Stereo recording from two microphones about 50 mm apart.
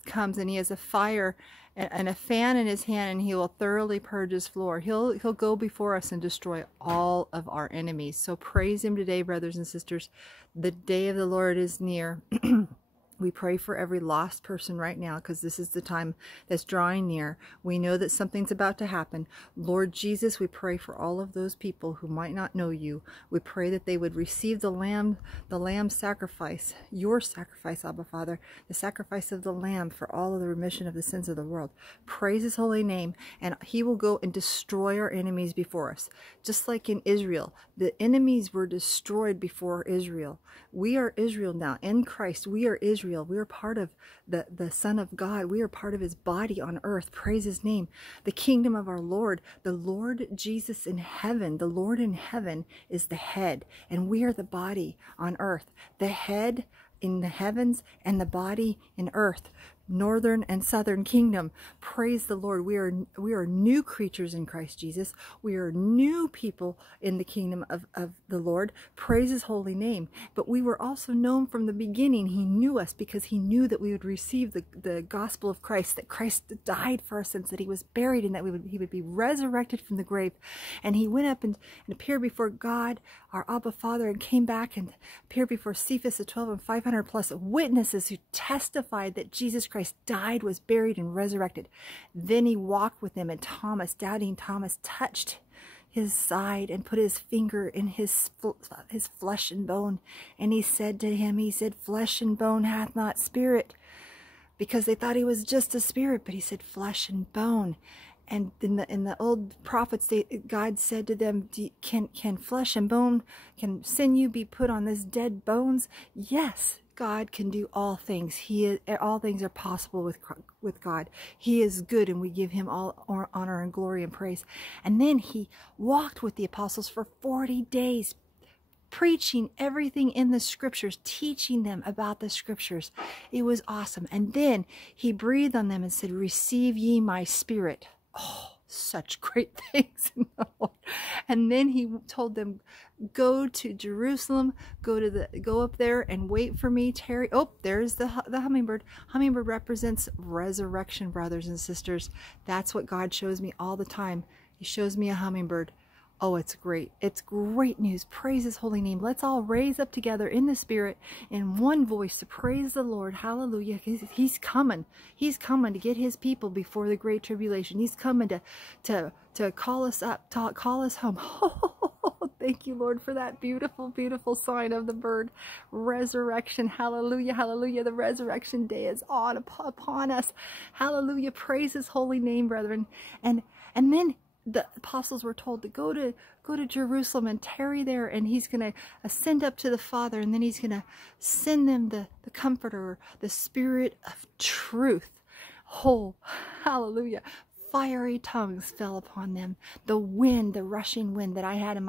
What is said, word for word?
comes and he has a fire and, and a fan in his hand, and he will thoroughly purge his floor. He'll, he'll go before us and destroy all of our enemies. So praise him today, brothers and sisters. The day of the Lord is near. We pray for every lost person right now, because this is the time that's drawing near. We know that something's about to happen. Lord Jesus, we pray for all of those people who might not know you. We pray that they would receive the lamb, the lamb sacrifice, your sacrifice, Abba Father, the sacrifice of the lamb for all of the remission of the sins of the world. Praise his holy name, and he will go and destroy our enemies before us. Just like in Israel, the enemies were destroyed before Israel. We are Israel now. In Christ, we are Israel. We are part of the, the Son of God. We are part of his body on earth. Praise his name. The kingdom of our Lord, the Lord Jesus in heaven, the Lord in heaven is the head, and we are the body on earth. The head in the heavens and the body in earth. Northern and southern kingdom. Praise the Lord. We are we are new creatures in Christ Jesus. We are new people in the kingdom of, of the Lord. Praise his holy name. But we were also known from the beginning. He knew us because he knew that we would receive the, the gospel of Christ, that Christ died for our sins, that he was buried, and that we would he would be resurrected from the grave. And he went up and, and appeared before God, our Abba Father, and came back and appeared before Cephas, the twelve and five hundred plus witnesses who testified that Jesus Christ died, was buried, and resurrected. Then he walked with them, and Thomas, doubting Thomas, touched his side and put his finger in his his flesh and bone. And he said to him, he said, flesh and bone hath not spirit, because they thought he was just a spirit, but he said flesh and bone. And in the in the old prophets, they, God said to them, can can flesh and bone, can sinew be put on this dead bones? Yes, God can do all things. He is, all things are possible with with God. He is good, and we give him all honor and glory and praise. And then he walked with the apostles for forty days, preaching everything in the scriptures, teaching them about the scriptures. It was awesome. And then he breathed on them and said, receive ye my spirit. Oh, such great things in the Lord. And then he told them, go to Jerusalem, go to the go up there and wait for me, tarry. Oh, there's the the hummingbird. Hummingbird represents resurrection, brothers and sisters. That's what God shows me all the time. He shows me a hummingbird. Oh, it's great. It's great news. Praise his holy name. Let's all raise up together in the spirit in one voice to praise the Lord. Hallelujah. He's, he's coming. He's coming to get his people before the great tribulation. He's coming to, to, to call us up, to call us home. Oh, thank you, Lord, for that beautiful, beautiful sign of the bird. Resurrection. Hallelujah. Hallelujah. The resurrection day is on upon us. Hallelujah. Praise his holy name, brethren. And, and then the apostles were told to go to go to Jerusalem and tarry there, and he's going to ascend up to the Father, and then he's going to send them the, the Comforter, the Spirit of truth. Oh, hallelujah. Fiery tongues fell upon them. The wind, the rushing wind that I had in my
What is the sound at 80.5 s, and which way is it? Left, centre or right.
A woman's voice, right.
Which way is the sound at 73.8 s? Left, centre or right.
Centre.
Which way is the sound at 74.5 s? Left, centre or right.
Right.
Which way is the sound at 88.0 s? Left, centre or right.
Centre.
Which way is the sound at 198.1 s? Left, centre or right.
Right.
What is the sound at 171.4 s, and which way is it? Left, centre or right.
Speech, right.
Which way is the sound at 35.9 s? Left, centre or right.
Centre.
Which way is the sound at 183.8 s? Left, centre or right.
Right.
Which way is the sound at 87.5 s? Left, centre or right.
Right.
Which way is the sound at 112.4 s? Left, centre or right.
Right.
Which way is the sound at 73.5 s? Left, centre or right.
Centre.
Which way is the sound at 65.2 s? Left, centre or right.
Centre.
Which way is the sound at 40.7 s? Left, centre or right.
Centre.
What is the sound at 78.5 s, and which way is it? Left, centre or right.
Speech, right.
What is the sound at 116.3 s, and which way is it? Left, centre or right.
A woman's voice, right.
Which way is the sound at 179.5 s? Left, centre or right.
Right.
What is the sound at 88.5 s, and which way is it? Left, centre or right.
Speech, right.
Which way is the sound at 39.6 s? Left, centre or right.
Right.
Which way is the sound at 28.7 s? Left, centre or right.
Centre.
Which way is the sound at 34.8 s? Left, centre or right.
Right.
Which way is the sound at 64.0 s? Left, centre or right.
Right.